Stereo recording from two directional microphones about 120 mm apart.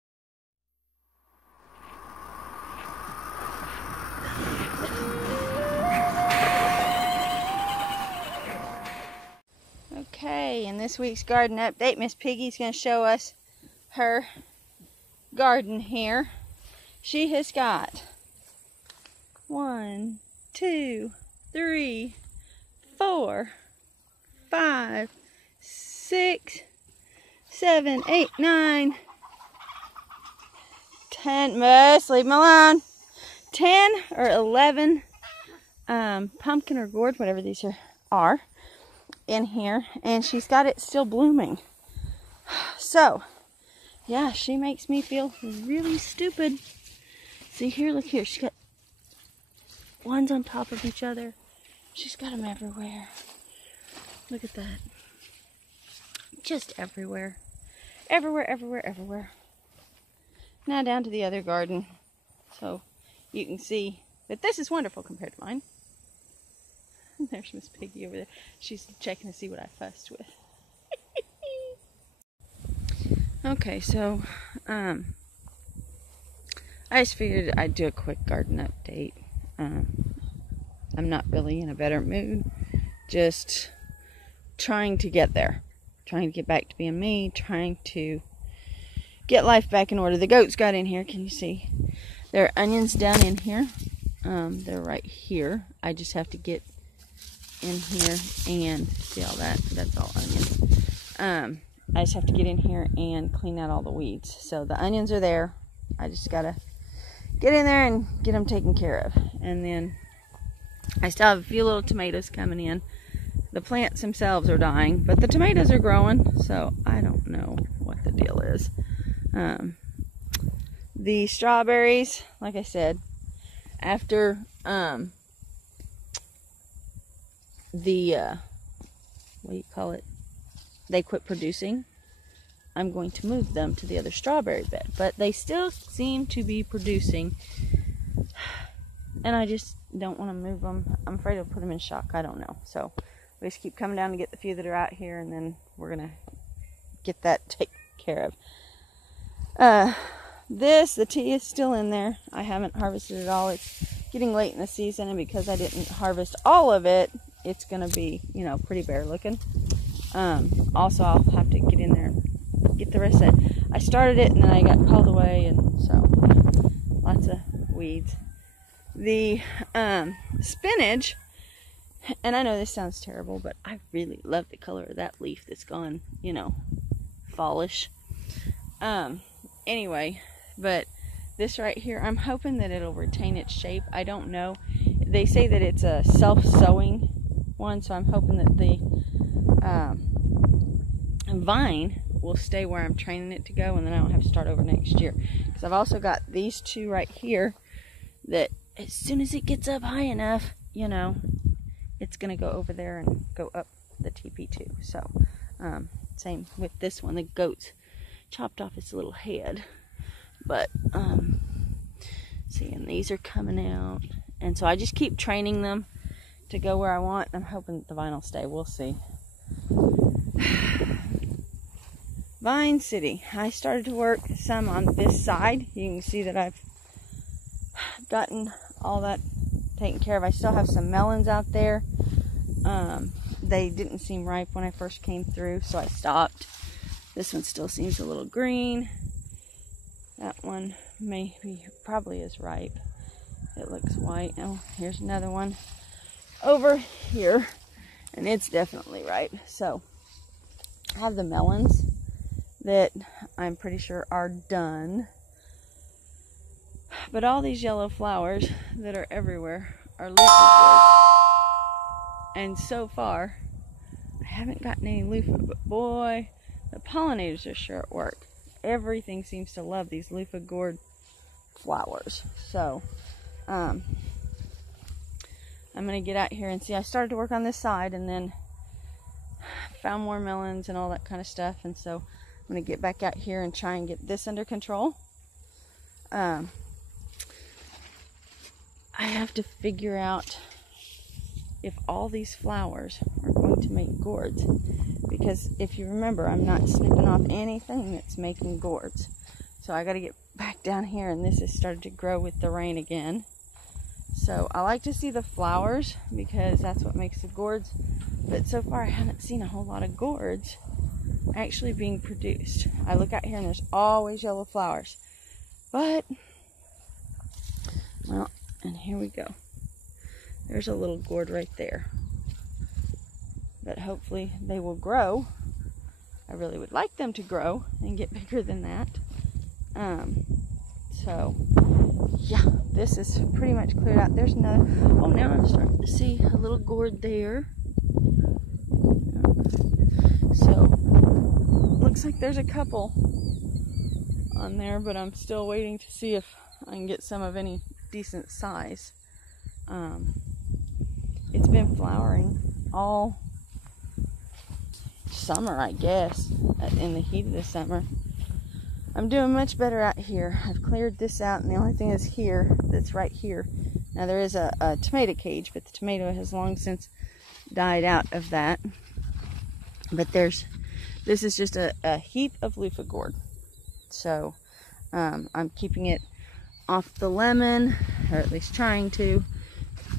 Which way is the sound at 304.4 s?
5° left (ahead or behind).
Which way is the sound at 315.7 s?
10° left (ahead or behind).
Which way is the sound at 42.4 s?
5° right (ahead or behind).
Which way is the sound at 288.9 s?
10° left (ahead or behind).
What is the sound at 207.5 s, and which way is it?
Speech, 15° right (ahead or behind).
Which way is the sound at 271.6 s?
25° left (ahead or behind).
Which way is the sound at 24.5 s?
10° right (ahead or behind).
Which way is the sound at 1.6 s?
Centre (ahead or behind).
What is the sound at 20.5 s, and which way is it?
Speech, centre (ahead or behind).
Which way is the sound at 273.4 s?
25° left (ahead or behind).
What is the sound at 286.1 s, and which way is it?
Speech, 10° left (ahead or behind).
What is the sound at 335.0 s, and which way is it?
Speech, centre (ahead or behind).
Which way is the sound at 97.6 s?
10° right (ahead or behind).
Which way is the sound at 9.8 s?
Centre (ahead or behind).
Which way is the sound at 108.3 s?
10° left (ahead or behind).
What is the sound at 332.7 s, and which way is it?
Speech, 5° left (ahead or behind).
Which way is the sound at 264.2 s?
20° left (ahead or behind).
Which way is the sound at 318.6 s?
10° left (ahead or behind).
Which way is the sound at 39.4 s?
5° left (ahead or behind).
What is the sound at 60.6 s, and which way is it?
Speech, centre (ahead or behind).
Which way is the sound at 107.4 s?
25° left (ahead or behind).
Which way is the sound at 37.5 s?
Centre (ahead or behind).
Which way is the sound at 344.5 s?
10° left (ahead or behind).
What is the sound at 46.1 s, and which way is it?
Speech, 15° right (ahead or behind).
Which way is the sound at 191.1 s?
5° left (ahead or behind).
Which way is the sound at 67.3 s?
Centre (ahead or behind).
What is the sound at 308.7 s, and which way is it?
Speech, 10° left (ahead or behind).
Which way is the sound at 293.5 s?
25° left (ahead or behind).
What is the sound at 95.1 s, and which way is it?
Speech, 20° right (ahead or behind).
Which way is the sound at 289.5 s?
10° right (ahead or behind).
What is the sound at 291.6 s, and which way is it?
Speech, 5° left (ahead or behind).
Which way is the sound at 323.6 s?
5° left (ahead or behind).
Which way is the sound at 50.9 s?
10° right (ahead or behind).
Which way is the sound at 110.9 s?
10° left (ahead or behind).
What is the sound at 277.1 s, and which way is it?
Speech, 5° right (ahead or behind).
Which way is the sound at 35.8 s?
10° right (ahead or behind).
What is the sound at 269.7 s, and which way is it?
Speech, 15° left (ahead or behind).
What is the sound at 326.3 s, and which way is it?
Speech, 5° left (ahead or behind).